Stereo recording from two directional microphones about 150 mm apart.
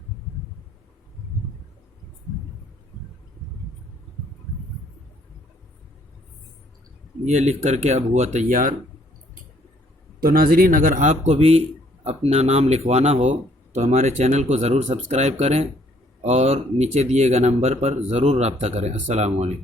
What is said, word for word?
ये लिख करके अब हुआ तैयार। तो नाज़रीन, अगर आपको भी अपना नाम लिखवाना हो तो हमारे चैनल को ज़रूर सब्सक्राइब करें और नीचे दिए गए नंबर पर ज़रूर रब्ता करें। अस्सलाम वालेकुम।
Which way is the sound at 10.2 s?
75° right (ahead or behind).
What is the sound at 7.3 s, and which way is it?
Speech, 50° right (ahead or behind).